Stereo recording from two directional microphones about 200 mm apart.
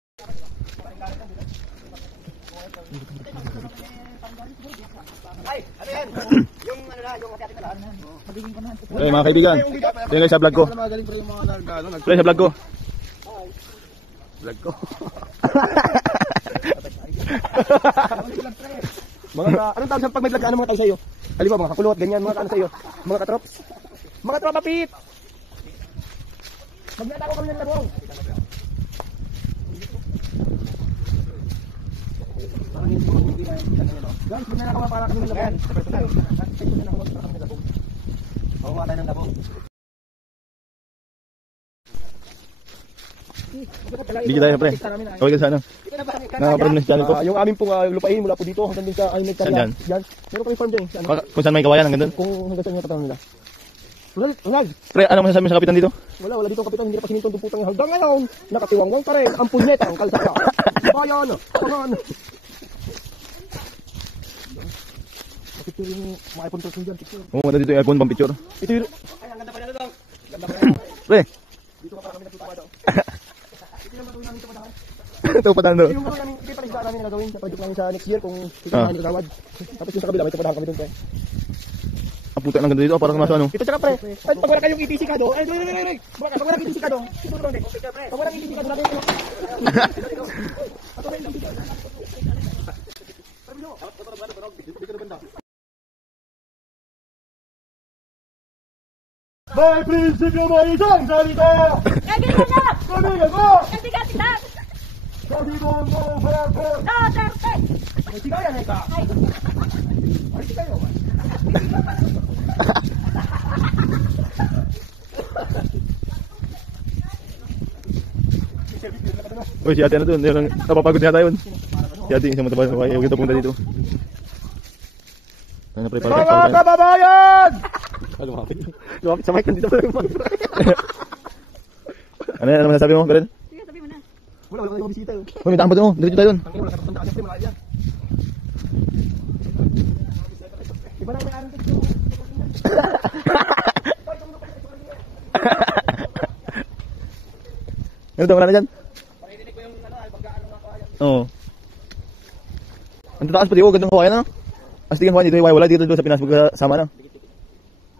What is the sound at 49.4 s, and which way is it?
Speech, centre (ahead or behind).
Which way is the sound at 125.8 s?
25° right (ahead or behind).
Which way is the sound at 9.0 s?
30° left (ahead or behind).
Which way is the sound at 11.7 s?
Centre (ahead or behind).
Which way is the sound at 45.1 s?
10° right (ahead or behind).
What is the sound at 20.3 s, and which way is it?
A man's voice, 25° left (ahead or behind).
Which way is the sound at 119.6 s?
5° right (ahead or behind).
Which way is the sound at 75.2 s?
10° right (ahead or behind).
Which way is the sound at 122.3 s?
Centre (ahead or behind).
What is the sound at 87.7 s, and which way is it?
Speech, 10° right (ahead or behind).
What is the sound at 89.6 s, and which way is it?
Speech, centre (ahead or behind).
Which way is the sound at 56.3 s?
25° left (ahead or behind).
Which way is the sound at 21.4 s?
15° right (ahead or behind).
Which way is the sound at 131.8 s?
5° left (ahead or behind).